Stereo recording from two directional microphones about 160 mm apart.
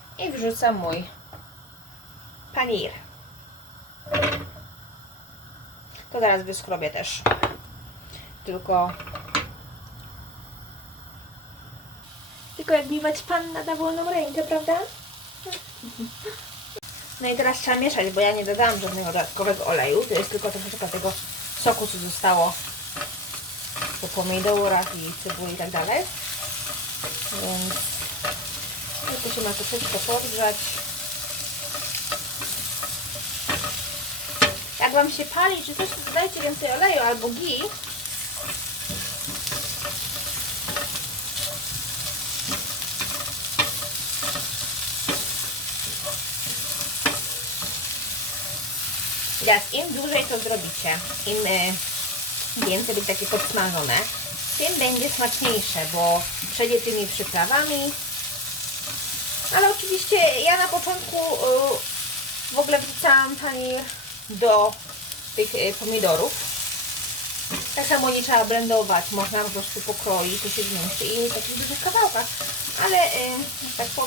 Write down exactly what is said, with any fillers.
I wrzucam mój panir. To teraz wyskrobię też. Tylko Tylko jak miwać panna da wolną rękę, prawda? No i teraz trzeba mieszać, bo ja nie dodałam żadnego dodatkowego oleju. To jest tylko troszeczkę tego soku, co zostało po pomidorach i cebuli i tak dalej. Więc to się ma troszeczkę podgrzać. Jak Wam się pali czy coś, to dodajcie więcej oleju albo ghee. Teraz im dłużej to zrobicie, im y, więcej będzie takie podsmażone, tym będzie smaczniejsze, bo przejdzie tymi przyprawami. Ale oczywiście ja na początku y, w ogóle wrzucałam panir do tych y, pomidorów. Tak samo nie trzeba blendować, można po prostu pokroić, to się zmieści i w takich dużych kawałkach. Ale y, tak powiem,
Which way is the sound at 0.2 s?
60° left (ahead or behind).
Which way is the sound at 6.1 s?
45° left (ahead or behind).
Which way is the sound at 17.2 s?
50° left (ahead or behind).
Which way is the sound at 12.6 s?
Centre (ahead or behind).